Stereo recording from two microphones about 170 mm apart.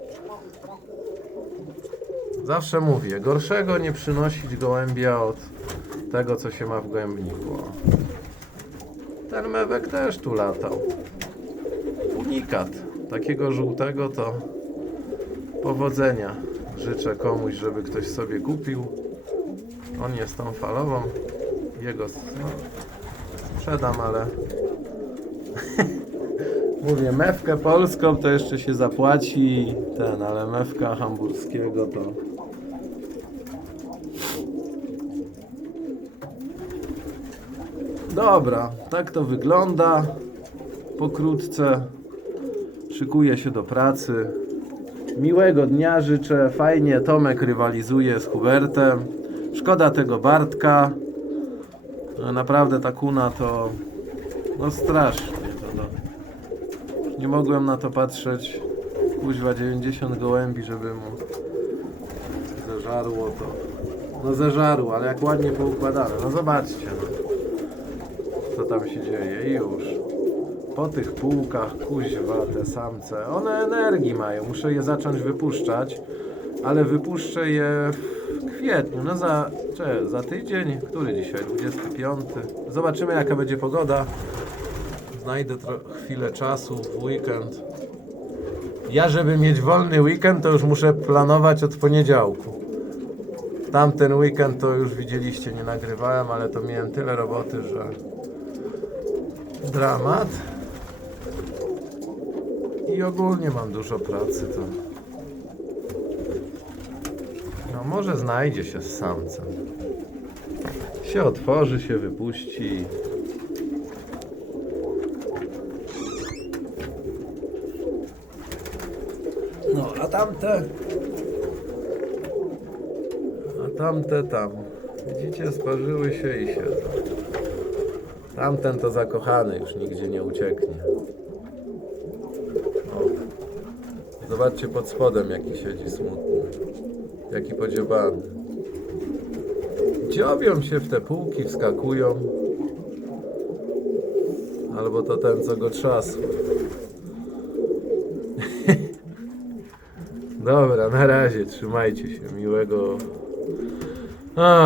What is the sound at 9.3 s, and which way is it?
Speech, 5° right (ahead or behind).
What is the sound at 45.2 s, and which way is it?
A man's voice, centre (ahead or behind).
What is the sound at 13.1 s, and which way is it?
Speech, 10° right (ahead or behind).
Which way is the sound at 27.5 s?
20° right (ahead or behind).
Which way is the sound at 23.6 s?
15° right (ahead or behind).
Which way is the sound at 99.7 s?
15° right (ahead or behind).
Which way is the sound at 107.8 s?
10° right (ahead or behind).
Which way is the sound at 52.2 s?
30° right (ahead or behind).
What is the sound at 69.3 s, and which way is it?
Speech, 10° right (ahead or behind).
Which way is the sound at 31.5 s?
50° right (ahead or behind).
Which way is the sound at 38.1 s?
25° right (ahead or behind).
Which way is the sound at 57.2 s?
30° right (ahead or behind).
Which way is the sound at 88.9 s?
30° right (ahead or behind).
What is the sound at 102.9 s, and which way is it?
A man's voice, 15° right (ahead or behind).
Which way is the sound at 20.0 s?
10° right (ahead or behind).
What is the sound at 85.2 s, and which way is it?
Speech, 20° right (ahead or behind).